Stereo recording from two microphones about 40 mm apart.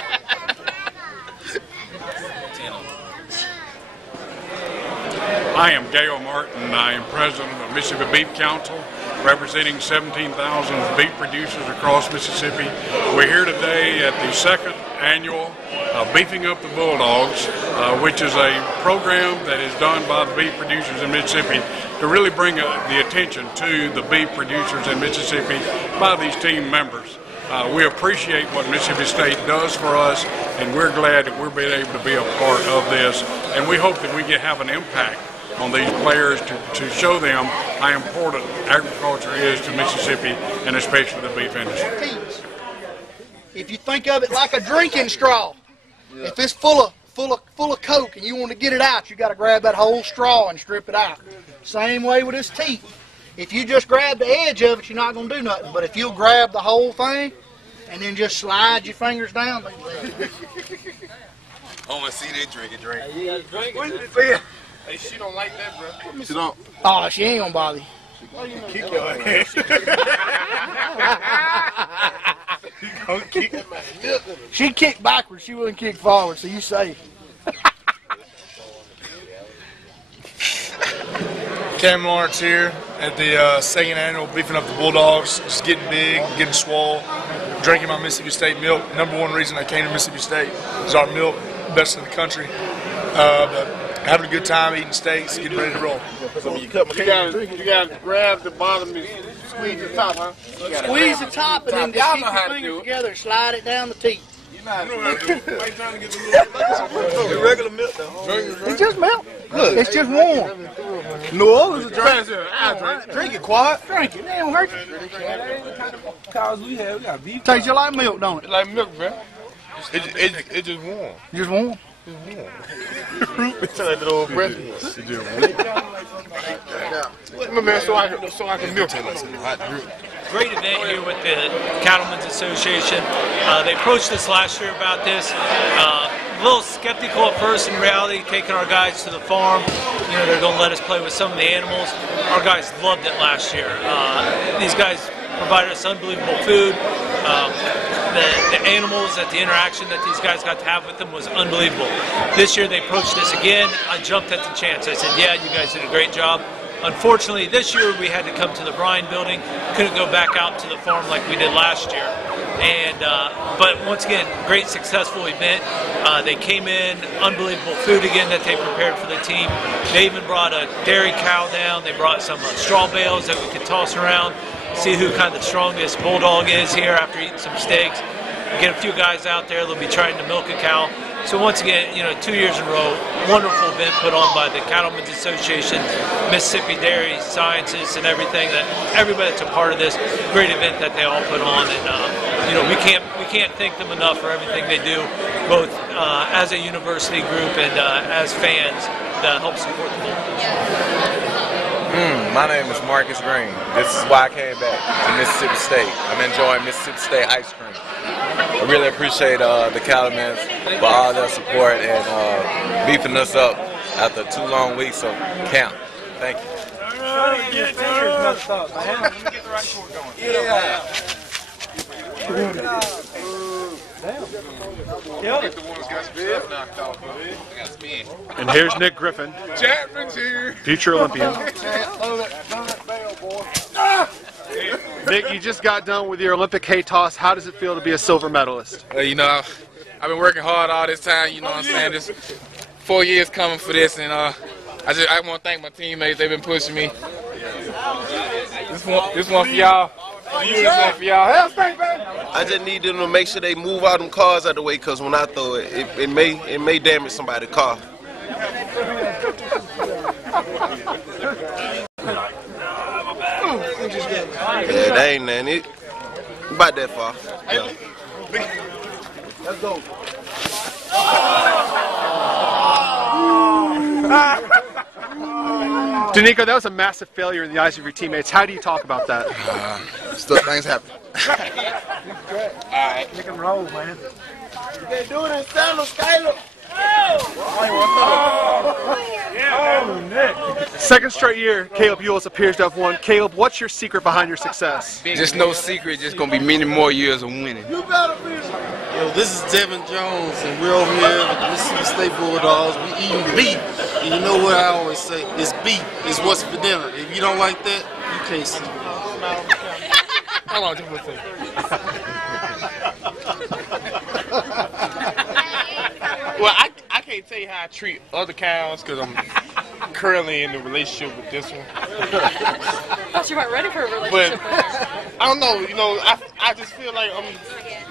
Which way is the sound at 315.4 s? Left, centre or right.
Centre.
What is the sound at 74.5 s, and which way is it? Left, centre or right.
Speech, right.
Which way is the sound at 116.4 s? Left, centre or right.
Left.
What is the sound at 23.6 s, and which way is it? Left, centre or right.
A man's voice, centre.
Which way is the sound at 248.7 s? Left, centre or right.
Right.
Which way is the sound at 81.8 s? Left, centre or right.
Centre.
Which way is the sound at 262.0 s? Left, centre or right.
Right.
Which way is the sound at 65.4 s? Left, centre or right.
Centre.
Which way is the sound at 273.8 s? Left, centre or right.
Left.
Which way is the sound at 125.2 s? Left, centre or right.
Right.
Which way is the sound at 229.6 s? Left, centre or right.
Left.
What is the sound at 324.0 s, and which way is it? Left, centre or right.
Speech, right.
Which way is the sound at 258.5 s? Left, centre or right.
Right.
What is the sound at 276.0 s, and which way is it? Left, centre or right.
Speech, centre.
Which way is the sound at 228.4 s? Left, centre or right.
Centre.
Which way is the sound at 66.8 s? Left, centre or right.
Right.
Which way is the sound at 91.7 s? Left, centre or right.
Centre.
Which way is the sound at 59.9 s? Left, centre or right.
Left.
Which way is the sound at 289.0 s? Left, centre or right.
Right.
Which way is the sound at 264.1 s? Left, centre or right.
Right.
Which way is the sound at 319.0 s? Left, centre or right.
Right.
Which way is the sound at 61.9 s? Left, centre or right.
Centre.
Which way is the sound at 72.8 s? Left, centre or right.
Left.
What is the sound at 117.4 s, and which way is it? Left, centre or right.
A man's voice, right.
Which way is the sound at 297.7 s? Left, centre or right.
Centre.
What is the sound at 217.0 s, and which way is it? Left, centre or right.
Speech, left.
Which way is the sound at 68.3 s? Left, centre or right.
Left.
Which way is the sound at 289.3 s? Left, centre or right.
Right.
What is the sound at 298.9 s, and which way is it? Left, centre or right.
A man's voice, centre.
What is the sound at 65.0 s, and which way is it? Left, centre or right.
Speech, left.